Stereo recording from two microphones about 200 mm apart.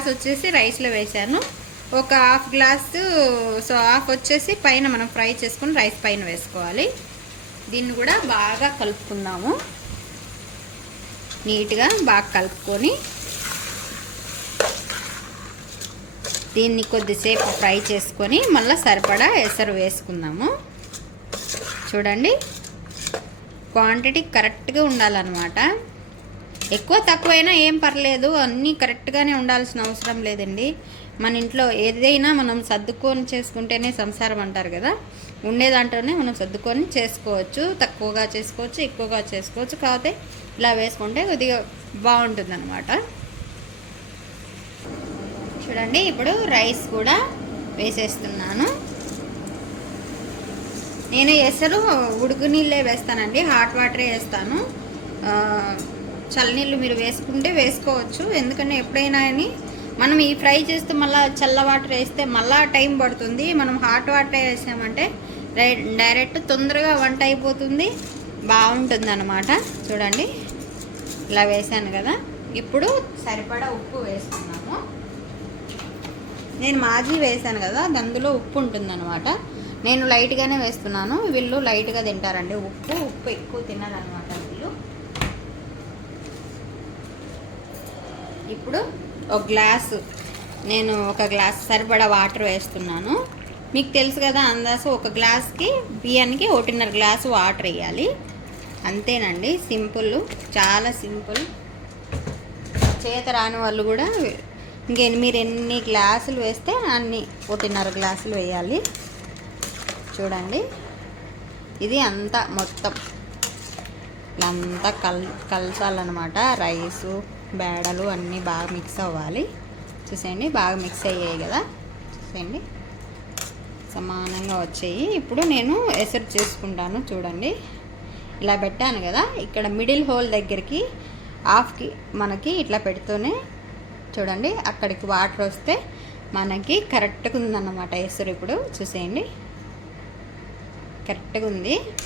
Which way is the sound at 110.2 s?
20° right (ahead or behind).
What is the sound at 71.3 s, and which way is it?
A woman's voice, 50° right (ahead or behind).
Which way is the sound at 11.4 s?
50° right (ahead or behind).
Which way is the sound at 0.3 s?
50° right (ahead or behind).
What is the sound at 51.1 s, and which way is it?
A woman's voice, 50° right (ahead or behind).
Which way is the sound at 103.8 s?
45° right (ahead or behind).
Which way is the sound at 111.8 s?
20° right (ahead or behind).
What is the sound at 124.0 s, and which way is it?
A woman's voice, 30° right (ahead or behind).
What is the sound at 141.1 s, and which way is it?
A woman's voice, 30° right (ahead or behind).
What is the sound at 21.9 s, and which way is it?
A woman's voice, 50° right (ahead or behind).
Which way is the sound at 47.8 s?
40° right (ahead or behind).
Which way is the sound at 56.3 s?
45° right (ahead or behind).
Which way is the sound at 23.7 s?
50° right (ahead or behind).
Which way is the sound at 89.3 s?
30° right (ahead or behind).